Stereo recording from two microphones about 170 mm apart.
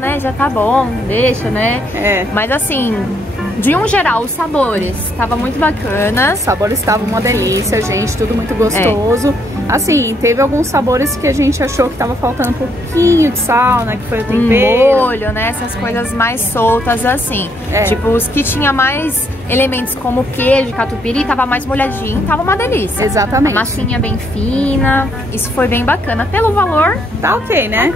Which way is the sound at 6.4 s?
20° right (ahead or behind).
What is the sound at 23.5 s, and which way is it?
A woman's voice, 10° left (ahead or behind).